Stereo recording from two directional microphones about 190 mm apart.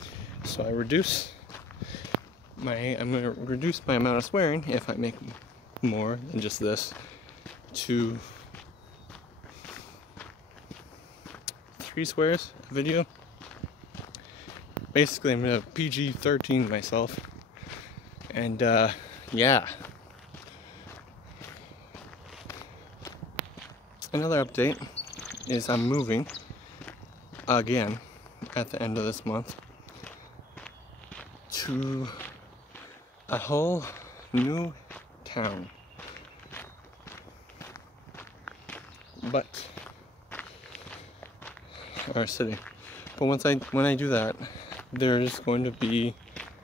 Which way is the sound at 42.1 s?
20° left (ahead or behind).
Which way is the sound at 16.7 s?
50° left (ahead or behind).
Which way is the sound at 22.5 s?
15° left (ahead or behind).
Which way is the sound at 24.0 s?
20° left (ahead or behind).